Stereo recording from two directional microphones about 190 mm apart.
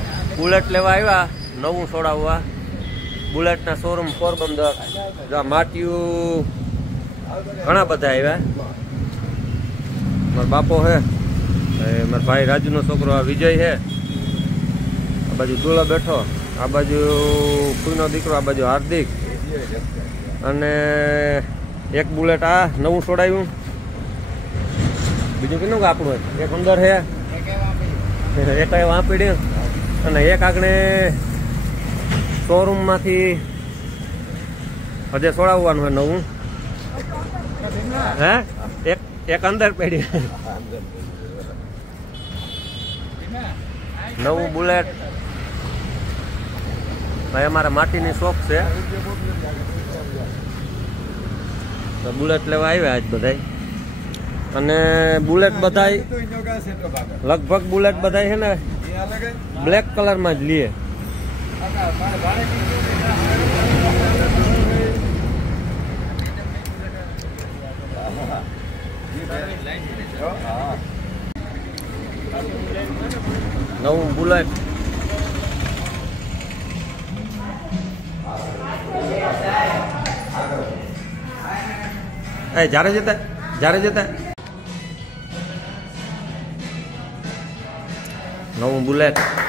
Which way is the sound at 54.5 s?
20° right (ahead or behind).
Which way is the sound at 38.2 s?
15° right (ahead or behind).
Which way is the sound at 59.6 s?
15° right (ahead or behind).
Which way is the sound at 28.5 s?
10° right (ahead or behind).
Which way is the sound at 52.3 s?
10° right (ahead or behind).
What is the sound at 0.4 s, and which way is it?
Speech, centre (ahead or behind).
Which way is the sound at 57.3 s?
10° right (ahead or behind).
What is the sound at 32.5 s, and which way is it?
Speech, 10° right (ahead or behind).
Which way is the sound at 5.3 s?
10° right (ahead or behind).